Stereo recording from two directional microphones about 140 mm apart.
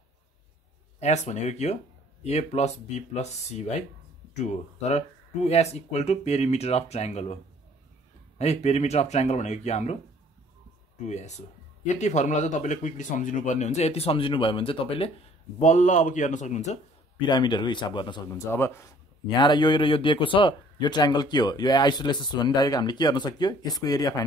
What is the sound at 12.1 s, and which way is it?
Speech, 55° left (ahead or behind).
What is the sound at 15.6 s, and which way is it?
Speech, 60° left (ahead or behind).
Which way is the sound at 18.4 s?
15° left (ahead or behind).